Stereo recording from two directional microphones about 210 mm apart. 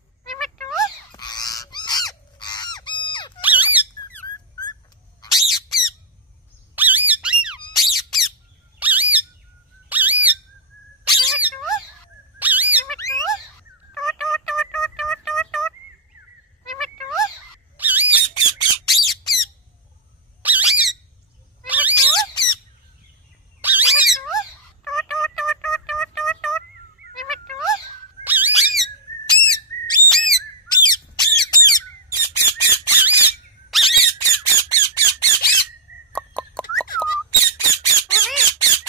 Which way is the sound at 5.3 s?
Centre (ahead or behind).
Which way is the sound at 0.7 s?
20° left (ahead or behind).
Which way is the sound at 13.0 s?
15° left (ahead or behind).